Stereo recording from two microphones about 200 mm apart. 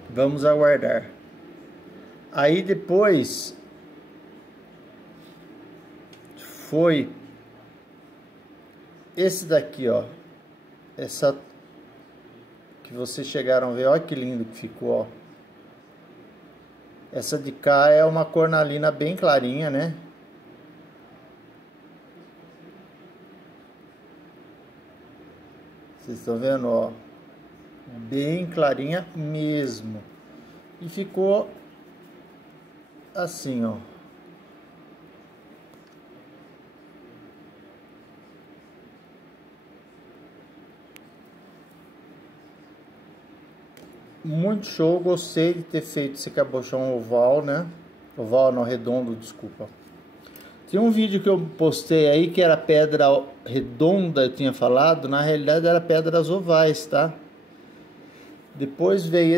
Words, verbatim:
Vamos aguardar. Aí depois foi esse daqui, ó. Essa que vocês chegaram a ver, olha que lindo que ficou, ó. Essa de cá é uma cornalina bem clarinha, né? Vocês estão vendo, ó? Bem clarinha mesmo. E ficou assim, ó. Muito show, gostei de ter feito esse cabochão oval, né? Oval não, redondo, desculpa. Tem um vídeo que eu postei aí que era pedra redonda, eu tinha falado. Na realidade era pedras ovais, tá? Depois veio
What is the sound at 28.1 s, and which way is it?
Speech, 20° left (ahead or behind).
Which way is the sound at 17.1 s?
20° left (ahead or behind).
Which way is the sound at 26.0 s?
20° left (ahead or behind).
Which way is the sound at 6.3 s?
10° left (ahead or behind).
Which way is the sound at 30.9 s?
25° left (ahead or behind).